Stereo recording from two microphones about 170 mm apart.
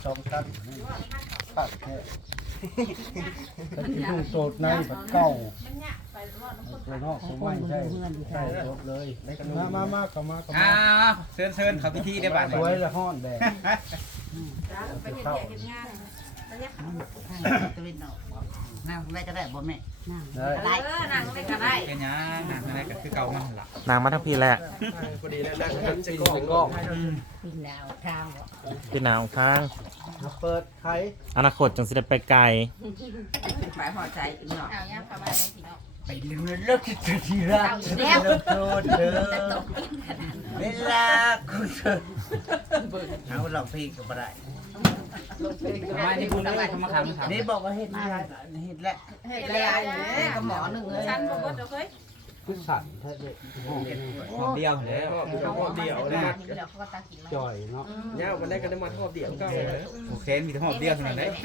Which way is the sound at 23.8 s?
20° right (ahead or behind).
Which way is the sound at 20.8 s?
10° left (ahead or behind).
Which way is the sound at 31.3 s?
35° right (ahead or behind).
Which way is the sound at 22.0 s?
75° right (ahead or behind).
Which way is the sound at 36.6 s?
5° right (ahead or behind).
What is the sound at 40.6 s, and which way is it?
Speech, centre (ahead or behind).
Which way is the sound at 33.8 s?
15° left (ahead or behind).